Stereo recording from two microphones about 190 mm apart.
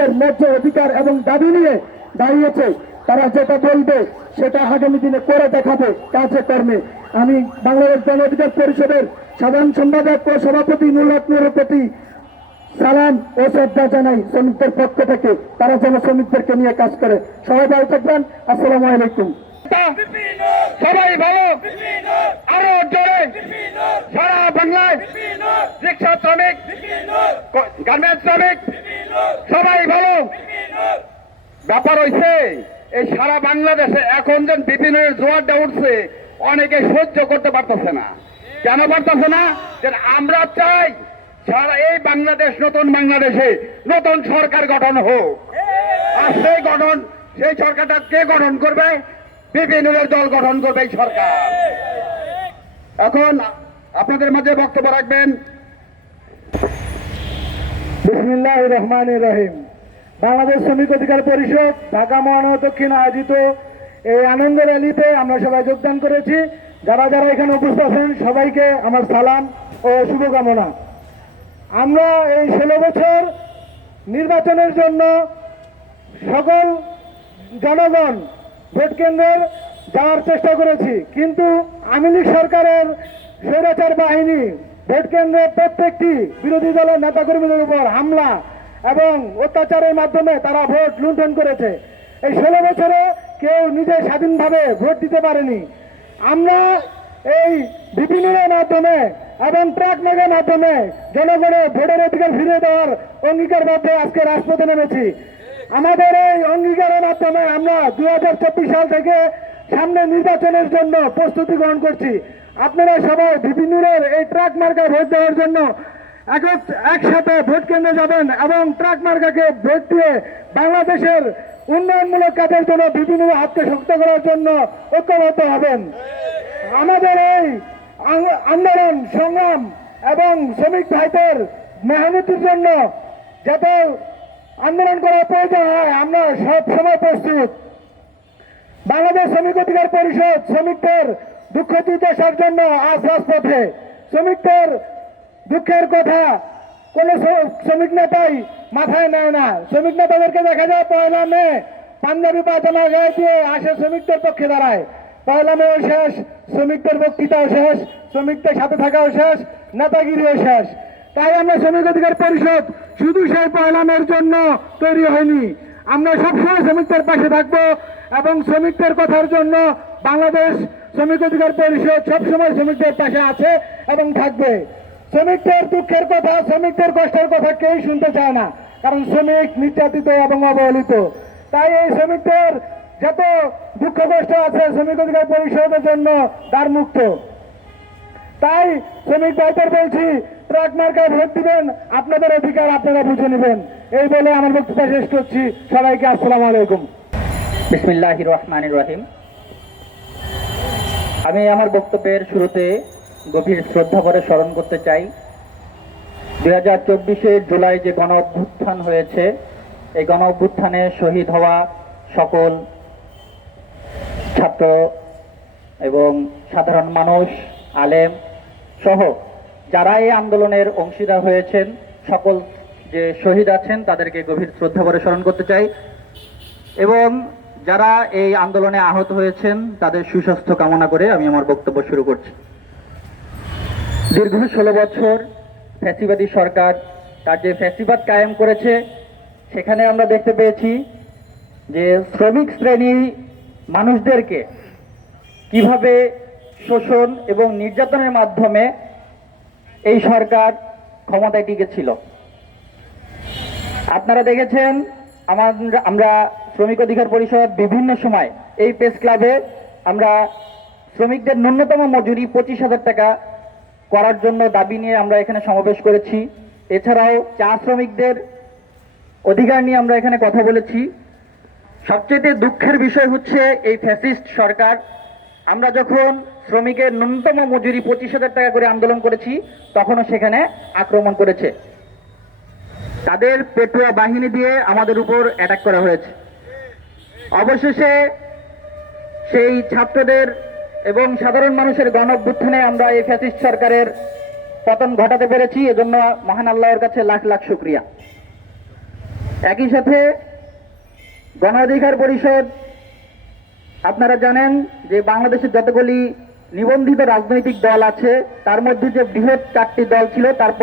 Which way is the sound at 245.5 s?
50° right (ahead or behind).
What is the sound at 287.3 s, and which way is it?
A man's voice, 55° right (ahead or behind).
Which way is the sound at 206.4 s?
50° right (ahead or behind).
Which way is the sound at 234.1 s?
50° right (ahead or behind).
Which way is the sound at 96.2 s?
50° right (ahead or behind).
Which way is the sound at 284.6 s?
55° right (ahead or behind).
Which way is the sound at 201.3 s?
50° right (ahead or behind).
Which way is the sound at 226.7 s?
60° right (ahead or behind).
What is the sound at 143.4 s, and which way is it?
A man's voice, 50° right (ahead or behind).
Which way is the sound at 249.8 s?
50° right (ahead or behind).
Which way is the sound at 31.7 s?
50° right (ahead or behind).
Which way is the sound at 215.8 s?
50° right (ahead or behind).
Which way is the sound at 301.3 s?
60° right (ahead or behind).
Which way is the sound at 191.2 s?
50° right (ahead or behind).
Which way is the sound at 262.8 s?
50° right (ahead or behind).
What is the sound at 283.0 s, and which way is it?
A man's voice, 55° right (ahead or behind).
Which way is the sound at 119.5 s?
60° right (ahead or behind).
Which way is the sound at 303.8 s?
60° right (ahead or behind).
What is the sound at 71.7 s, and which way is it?
A man's voice, 50° right (ahead or behind).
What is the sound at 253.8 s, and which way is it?
A man's voice, 50° right (ahead or behind).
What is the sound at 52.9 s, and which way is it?
A man's voice, 55° right (ahead or behind).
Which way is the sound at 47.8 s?
55° right (ahead or behind).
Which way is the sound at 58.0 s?
50° right (ahead or behind).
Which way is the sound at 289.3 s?
55° right (ahead or behind).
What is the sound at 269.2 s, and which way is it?
A man's voice, 55° right (ahead or behind).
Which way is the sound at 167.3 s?
60° right (ahead or behind).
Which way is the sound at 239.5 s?
50° right (ahead or behind).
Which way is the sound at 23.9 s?
50° right (ahead or behind).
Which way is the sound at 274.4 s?
50° right (ahead or behind).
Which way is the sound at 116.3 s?
75° right (ahead or behind).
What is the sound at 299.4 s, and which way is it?
A man's voice, 60° right (ahead or behind).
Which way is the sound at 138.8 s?
50° right (ahead or behind).